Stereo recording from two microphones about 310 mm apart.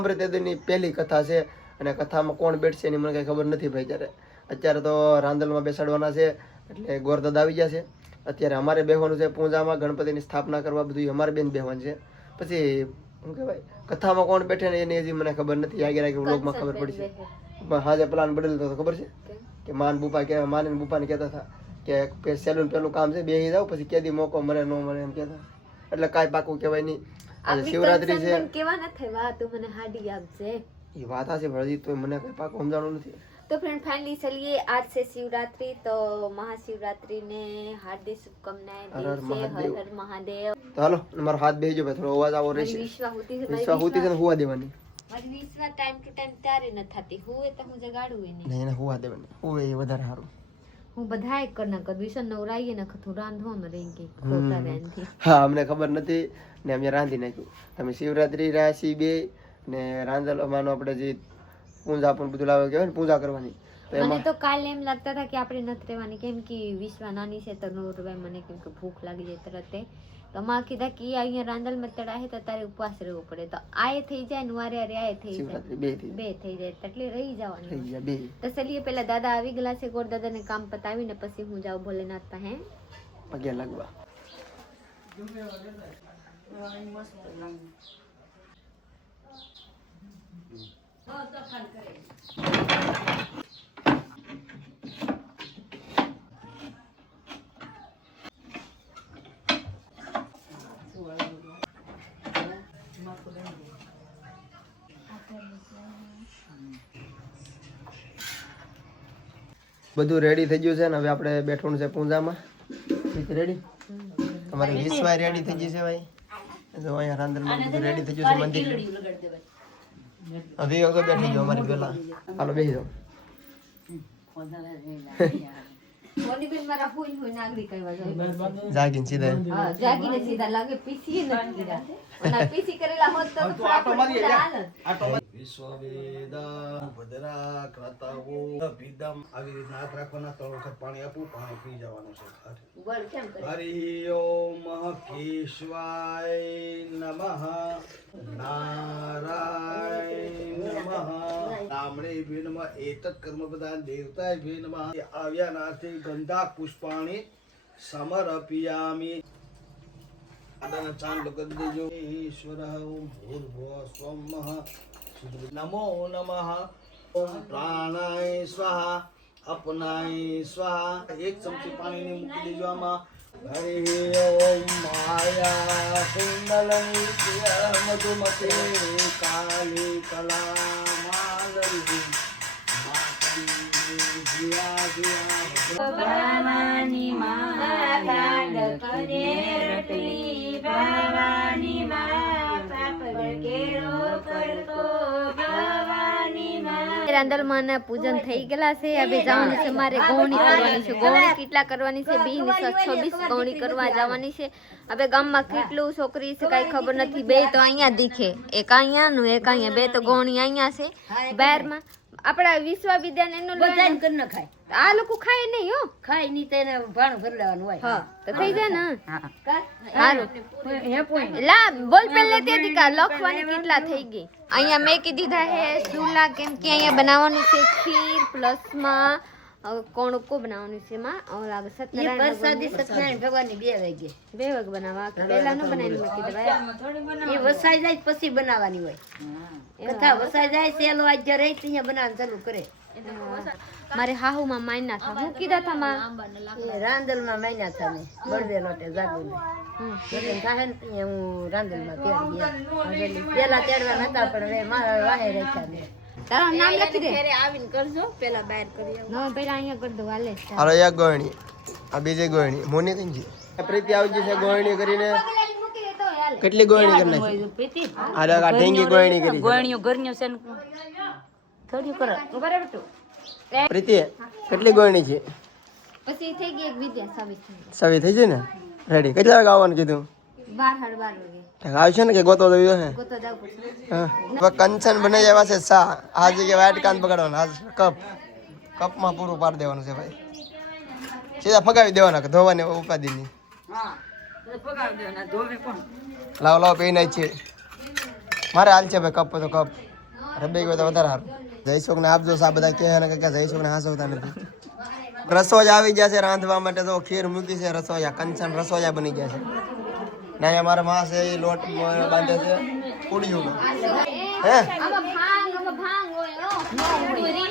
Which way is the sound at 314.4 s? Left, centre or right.
Centre.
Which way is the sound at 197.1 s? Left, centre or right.
Centre.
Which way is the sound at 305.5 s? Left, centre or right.
Centre.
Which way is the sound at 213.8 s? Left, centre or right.
Right.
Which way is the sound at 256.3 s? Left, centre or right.
Centre.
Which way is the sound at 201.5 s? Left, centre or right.
Centre.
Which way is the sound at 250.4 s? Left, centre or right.
Centre.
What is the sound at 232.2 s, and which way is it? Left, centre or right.
A woman's voice, right.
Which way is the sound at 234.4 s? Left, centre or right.
Centre.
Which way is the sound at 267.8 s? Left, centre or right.
Centre.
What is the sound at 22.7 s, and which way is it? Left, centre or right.
A man's voice, centre.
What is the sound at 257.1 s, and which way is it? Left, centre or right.
A woman's voice, right.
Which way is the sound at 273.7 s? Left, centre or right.
Centre.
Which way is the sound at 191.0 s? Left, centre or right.
Centre.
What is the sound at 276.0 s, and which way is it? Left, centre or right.
A child's voice, centre.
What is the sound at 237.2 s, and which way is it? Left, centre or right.
A woman's voice, right.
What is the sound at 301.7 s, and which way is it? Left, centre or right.
Speech, centre.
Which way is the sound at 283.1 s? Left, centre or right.
Centre.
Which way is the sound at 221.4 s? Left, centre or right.
Centre.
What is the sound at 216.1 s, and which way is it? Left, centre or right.
Speech, right.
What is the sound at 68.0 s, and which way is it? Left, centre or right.
A woman's voice, centre.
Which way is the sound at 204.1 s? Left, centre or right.
Centre.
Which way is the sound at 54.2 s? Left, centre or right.
Centre.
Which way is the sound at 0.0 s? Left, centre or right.
Centre.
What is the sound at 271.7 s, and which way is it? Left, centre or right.
A woman's voice, centre.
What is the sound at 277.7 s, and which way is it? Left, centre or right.
Speech, centre.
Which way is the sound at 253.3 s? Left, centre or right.
Centre.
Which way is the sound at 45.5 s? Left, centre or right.
Left.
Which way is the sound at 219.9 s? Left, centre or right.
Right.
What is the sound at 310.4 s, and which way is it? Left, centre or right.
A man's voice, centre.